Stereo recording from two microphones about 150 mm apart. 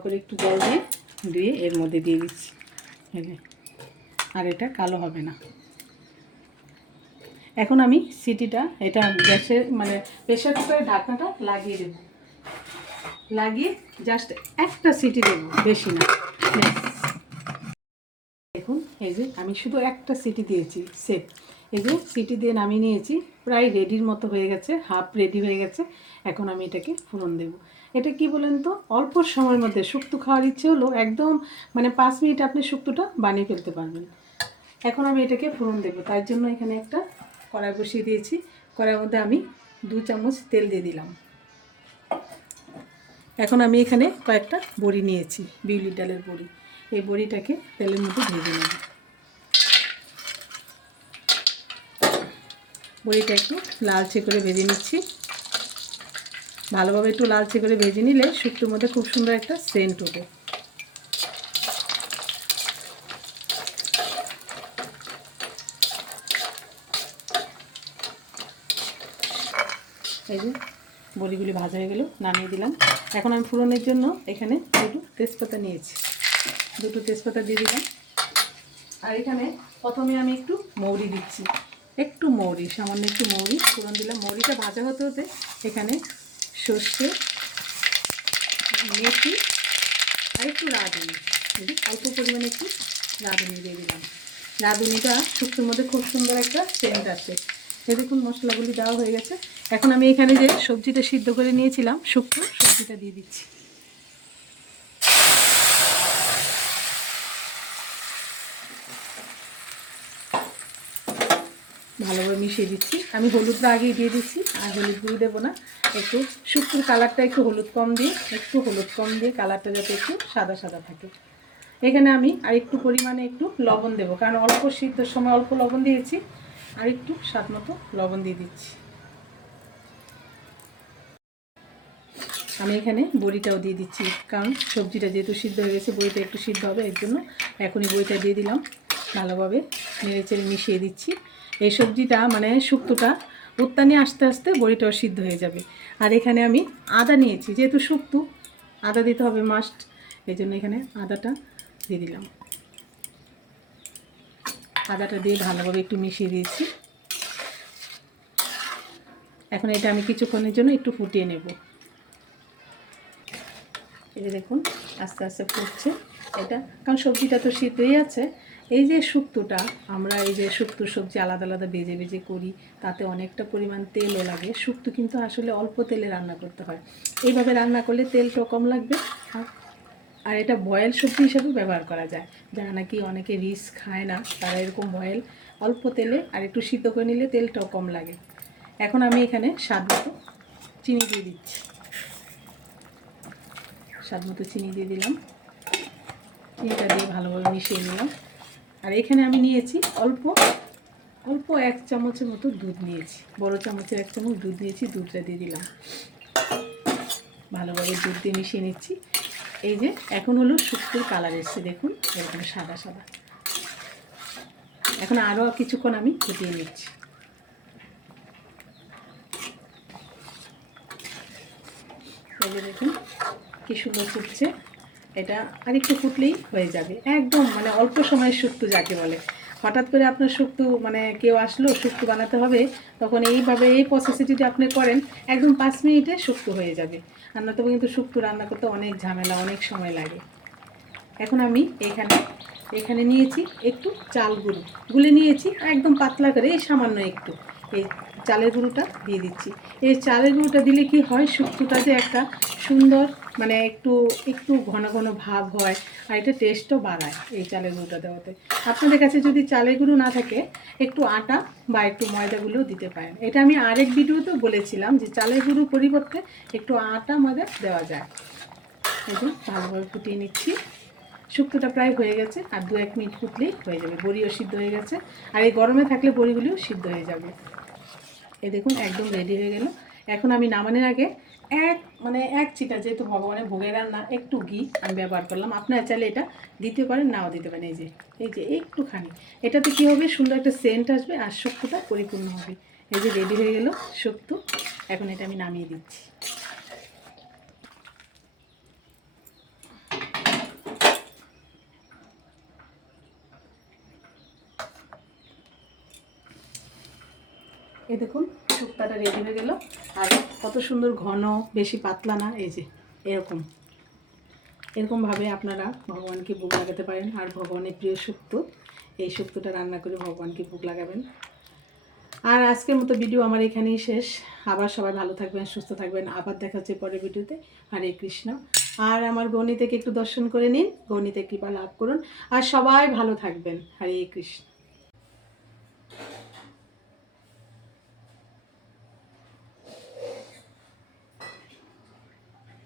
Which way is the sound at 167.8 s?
60° right (ahead or behind).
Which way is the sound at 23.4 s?
45° right (ahead or behind).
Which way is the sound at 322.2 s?
50° right (ahead or behind).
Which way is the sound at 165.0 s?
65° right (ahead or behind).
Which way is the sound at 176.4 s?
65° right (ahead or behind).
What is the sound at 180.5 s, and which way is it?
Speech, 75° right (ahead or behind).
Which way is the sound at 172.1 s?
80° right.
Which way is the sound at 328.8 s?
45° right (ahead or behind).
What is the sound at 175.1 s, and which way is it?
Speech, 90° right.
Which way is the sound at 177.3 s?
90° right.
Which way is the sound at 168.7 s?
90° right.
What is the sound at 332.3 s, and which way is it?
Speech, 45° right (ahead or behind).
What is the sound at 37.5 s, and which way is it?
A woman's voice, 90° right.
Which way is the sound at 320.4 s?
45° right (ahead or behind).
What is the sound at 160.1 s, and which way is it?
Speech, 90° right.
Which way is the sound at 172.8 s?
90° right.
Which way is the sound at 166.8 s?
75° right (ahead or behind).